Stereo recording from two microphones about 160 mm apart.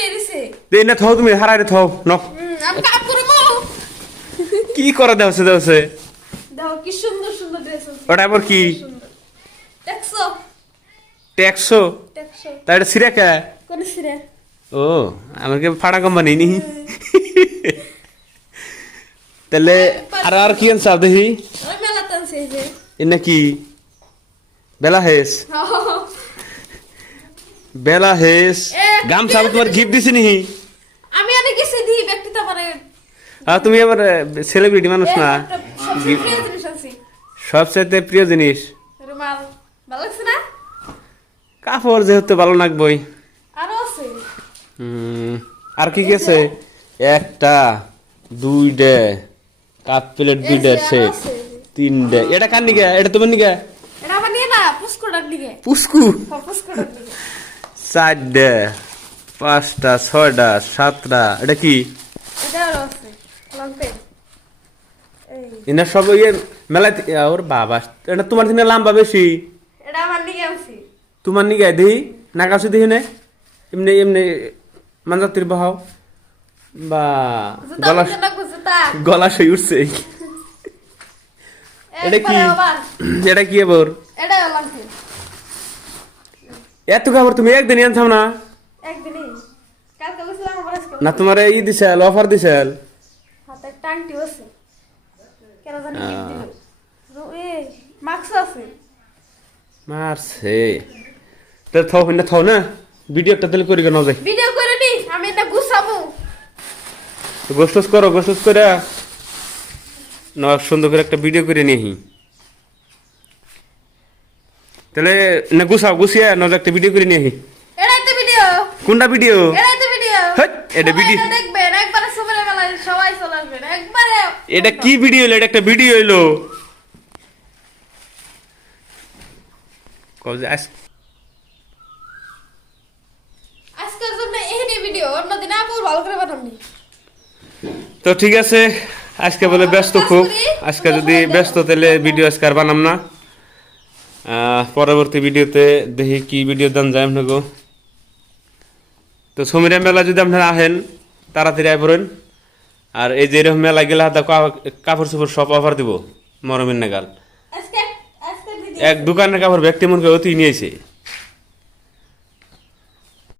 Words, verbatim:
দে না থাও তুমি হারারে থাও ন আমি কাপ করে মাও কি করে দাওছে দাওছে দাও কি সুন্দর সুন্দর ড্রেস আছে ওটা আবার কি ট্যাক্সো ট্যাক্সো ট্যাক্সো তাইটা সিরা কা কোন সিরা ও আমাকে ফাড়া কোম্পানি নি তাহলে আর আর কি আনছ দেখি ওই মেলা তানছে যে ইনা কি বেলা has Bela has gum sub তোমার গিফট দিছি নি আমি অনেক কিছু দি ব্যক্তিগত পারে আ তুমি আবার সেলিব্রিটি মানুষ না সবচেয়ে প্রিয় জিনিস রুমাল ভালো লাগছে না কাপড় যেহেতু ভালো লাগবই আরো আছে হুম আর কি কি আছে একটা দুইটা কাপ প্লেট দুইটা সেট তিনটা এটা কার নিগা এটা তোমার নিগা এটা আমার নিয়ে না পুস্কু ডাক নিগা পুস্কু পুস্কু ডাক নিগা চারটা পাঁচটা ছয়টা সাতটা এটা কি এটা আছে লং পেন এই ইনা সব এই মেলা ওর বাবা এটা তোমার দিনে লম্বা বেশি এটা আমার নিগা আছে তোমার নিগা দেই নাকাছে দেই না এমনি এমনি মানজাতির বহাও বা গলা গলা সই উঠছে এটা কি এটা কি আবার এটা লাগছে এত খবর তুমি একদিন আনছাও না একদিনই কাল কাল ছিলাম আজকে না তোমারে ই দিছাল অফার দিছাল হাতে টাংটি আছে কেন জানি গিফট দিল এ মাক্স আছে মারছে তো থাও না থাও না ভিডিওটা দিল করি কেন যাই ভিডিও করে নি আমি এটা গুছাবো তো গোসল করো গোসল করে না সুন্দর করে একটা ভিডিও করে নিহি তাহলে না গুছাও গুছিয়ে না একটা ভিডিও করে নিহি এটাই তো ভিডিও কোনটা ভিডিও এটাই তো ভিডিও হট এটা ভিডিও দেখবেন একবারে সুপারে মেলা সবাই চলে আসবেন একবারে এটা কি ভিডিও হলো এটা একটা ভিডিও হলো কবে আজ আজকের জন্য এই ভিডিও অন্যদিন আপু ভালো করে বানাবনি তো ঠিক আছে আজকে বলে ব্যস্ত খুব আজকে যদি ব্যস্ত তাহলে ভিডিও আজকে আর বানাম না পরবর্তী ভিডিওতে দেখি কি ভিডিও দান যায় আপনাকে তো সমীরা মেলা যদি আপনারা আহেন তাড়াতাড়ি আয় পড়েন আর এই যে এরকম মেলা গেলে হাতে কাপড় চোপড় সব অফার দিব মরমের নাগাল এক দোকানের কাপড় ব্যক্তি মনকে অতি নিয়েছে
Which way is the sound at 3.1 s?
35° left (ahead or behind).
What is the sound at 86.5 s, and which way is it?
Speech, 25° right (ahead or behind).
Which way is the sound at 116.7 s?
25° right (ahead or behind).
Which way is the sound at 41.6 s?
15° left (ahead or behind).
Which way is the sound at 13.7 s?
45° left (ahead or behind).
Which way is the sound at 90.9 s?
20° right (ahead or behind).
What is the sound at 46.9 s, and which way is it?
Speech, 20° left (ahead or behind).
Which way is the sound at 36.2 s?
10° right (ahead or behind).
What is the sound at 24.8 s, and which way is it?
A man's voice, 20° left (ahead or behind).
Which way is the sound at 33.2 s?
5° left (ahead or behind).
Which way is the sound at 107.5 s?
Centre (ahead or behind).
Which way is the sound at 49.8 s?
30° left (ahead or behind).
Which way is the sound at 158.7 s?
Centre (ahead or behind).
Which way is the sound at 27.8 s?
20° left (ahead or behind).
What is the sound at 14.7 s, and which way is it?
Speech, 30° left (ahead or behind).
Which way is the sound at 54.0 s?
15° left (ahead or behind).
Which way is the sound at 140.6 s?
5° right (ahead or behind).